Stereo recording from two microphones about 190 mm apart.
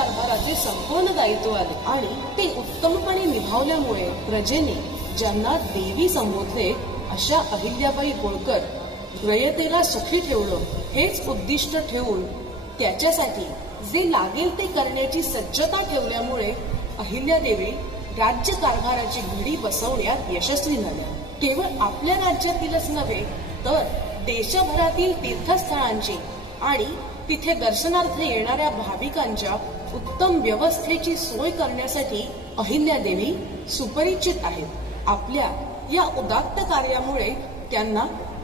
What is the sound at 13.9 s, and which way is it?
A woman's voice, 20° right (ahead or behind).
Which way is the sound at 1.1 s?
25° right (ahead or behind).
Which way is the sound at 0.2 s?
20° right (ahead or behind).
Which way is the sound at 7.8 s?
20° right (ahead or behind).